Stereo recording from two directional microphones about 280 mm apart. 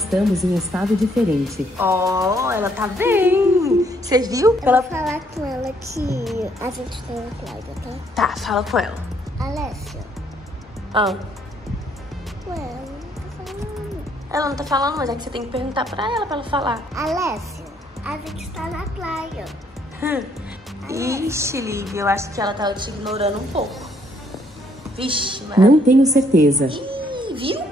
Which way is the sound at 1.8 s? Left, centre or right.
Centre.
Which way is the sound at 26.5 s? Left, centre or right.
Centre.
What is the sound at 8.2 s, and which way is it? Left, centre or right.
Speech, centre.